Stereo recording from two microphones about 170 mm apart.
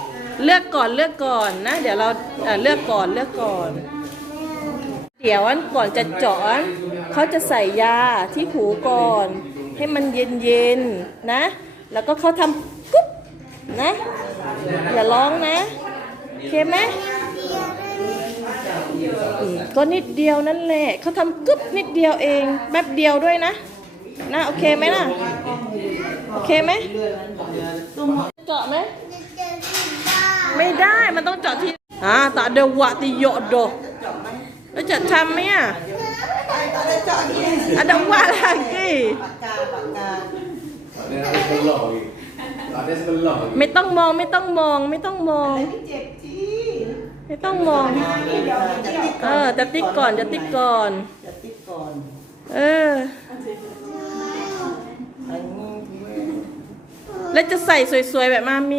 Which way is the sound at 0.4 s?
Centre (ahead or behind).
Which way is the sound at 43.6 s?
5° left (ahead or behind).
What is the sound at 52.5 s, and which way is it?
A woman's voice, 5° left (ahead or behind).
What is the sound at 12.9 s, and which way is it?
Music, 10° left (ahead or behind).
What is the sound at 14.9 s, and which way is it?
A woman's voice, 10° left (ahead or behind).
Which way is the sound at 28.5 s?
25° right (ahead or behind).